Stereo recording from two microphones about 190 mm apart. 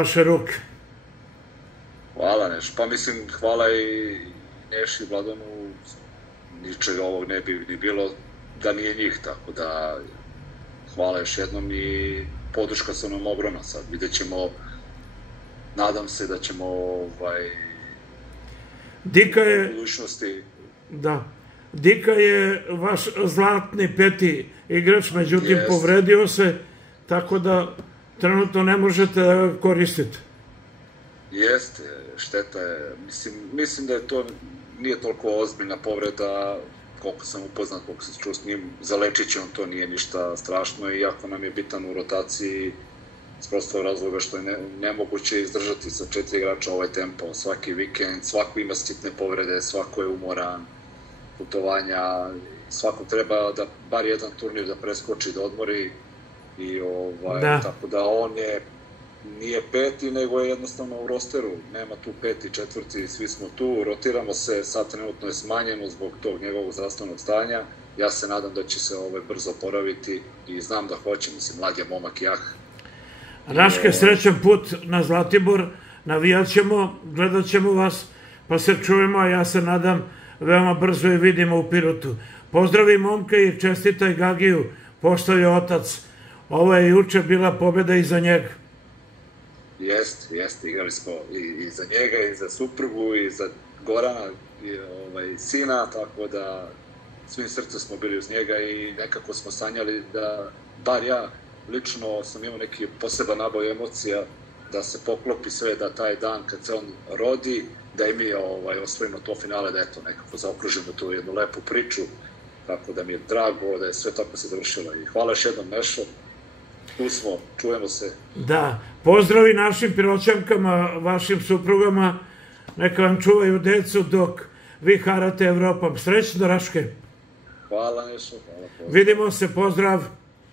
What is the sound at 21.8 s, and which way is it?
A man's voice, 15° right (ahead or behind).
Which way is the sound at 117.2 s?
25° right (ahead or behind).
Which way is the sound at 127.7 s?
25° right (ahead or behind).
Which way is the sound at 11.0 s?
30° right (ahead or behind).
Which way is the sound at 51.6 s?
25° right (ahead or behind).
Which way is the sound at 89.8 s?
30° right (ahead or behind).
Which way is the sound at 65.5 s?
25° right (ahead or behind).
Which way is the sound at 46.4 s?
30° right (ahead or behind).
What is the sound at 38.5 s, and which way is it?
A man's voice, 35° right (ahead or behind).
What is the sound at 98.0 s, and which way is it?
Speech, 30° right (ahead or behind).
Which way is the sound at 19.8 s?
30° right (ahead or behind).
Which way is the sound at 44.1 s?
30° right (ahead or behind).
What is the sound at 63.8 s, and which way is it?
A man's voice, 25° right (ahead or behind).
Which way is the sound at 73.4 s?
Centre (ahead or behind).